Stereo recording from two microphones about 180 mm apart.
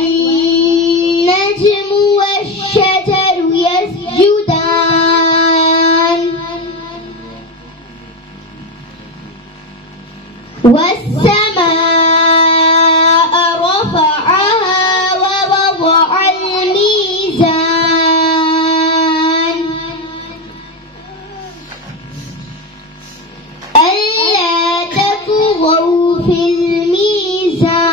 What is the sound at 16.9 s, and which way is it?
Child singing, 30° left (ahead or behind).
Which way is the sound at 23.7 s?
30° left (ahead or behind).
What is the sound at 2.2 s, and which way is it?
Music, 30° left (ahead or behind).